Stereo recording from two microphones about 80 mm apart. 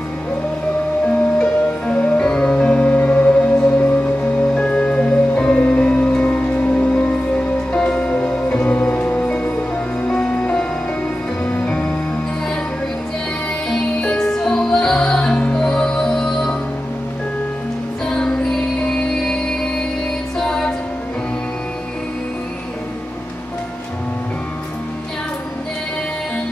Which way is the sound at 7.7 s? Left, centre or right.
Centre.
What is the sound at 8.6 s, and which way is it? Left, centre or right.
Music, left.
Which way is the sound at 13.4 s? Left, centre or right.
Centre.